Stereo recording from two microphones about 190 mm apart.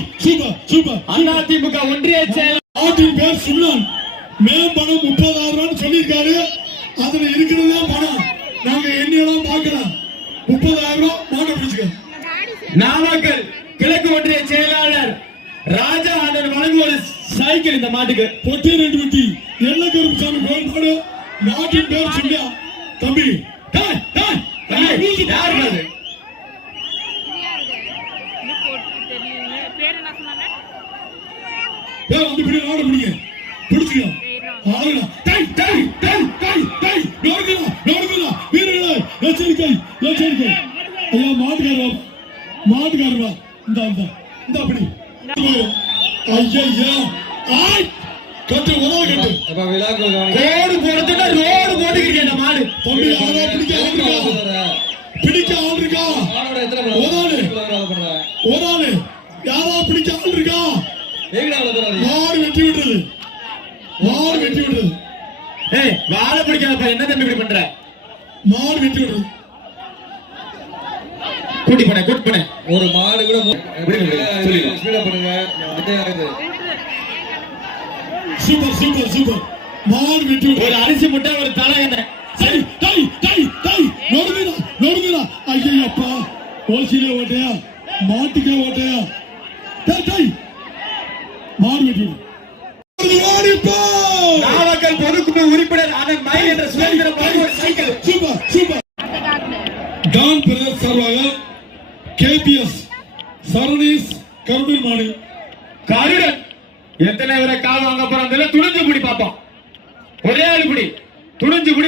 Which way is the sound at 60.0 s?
65° right (ahead or behind).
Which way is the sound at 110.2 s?
70° right (ahead or behind).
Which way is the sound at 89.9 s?
15° right (ahead or behind).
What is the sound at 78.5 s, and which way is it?
A man's voice, 60° right (ahead or behind).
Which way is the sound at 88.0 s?
20° right (ahead or behind).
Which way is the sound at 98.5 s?
45° right (ahead or behind).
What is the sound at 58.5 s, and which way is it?
A man's voice, 65° right (ahead or behind).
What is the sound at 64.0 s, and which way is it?
A man's voice, 65° right (ahead or behind).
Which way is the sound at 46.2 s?
65° right (ahead or behind).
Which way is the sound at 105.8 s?
70° right (ahead or behind).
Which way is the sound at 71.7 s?
65° right (ahead or behind).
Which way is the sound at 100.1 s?
70° right (ahead or behind).